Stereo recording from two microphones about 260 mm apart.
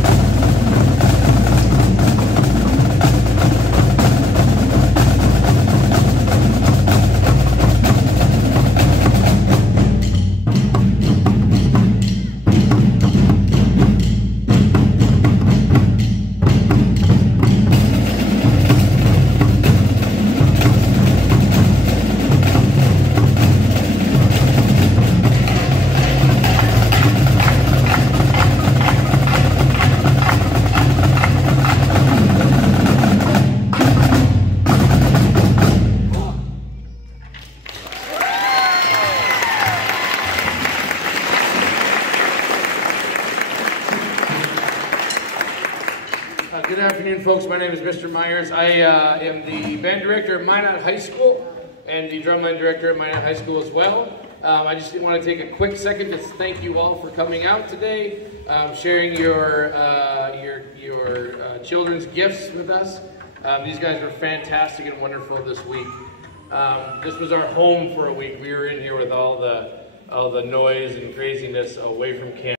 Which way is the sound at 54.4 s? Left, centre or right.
Left.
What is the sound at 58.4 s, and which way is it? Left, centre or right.
Mantra, left.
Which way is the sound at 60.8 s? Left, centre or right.
Left.